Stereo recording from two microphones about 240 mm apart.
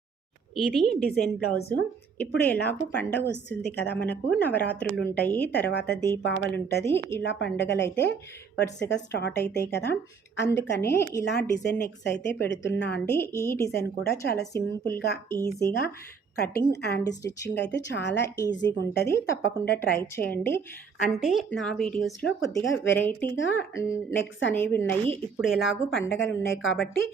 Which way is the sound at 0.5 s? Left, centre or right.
Centre.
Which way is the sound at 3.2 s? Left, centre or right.
Left.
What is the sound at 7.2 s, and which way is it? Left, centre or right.
Speech, left.